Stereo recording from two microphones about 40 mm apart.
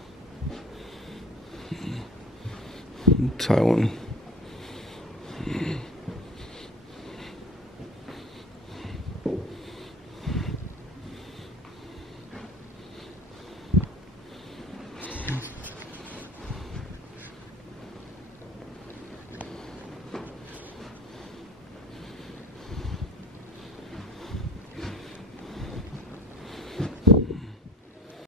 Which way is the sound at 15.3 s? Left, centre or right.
Right.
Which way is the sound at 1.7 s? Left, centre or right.
Centre.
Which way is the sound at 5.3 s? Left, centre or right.
Centre.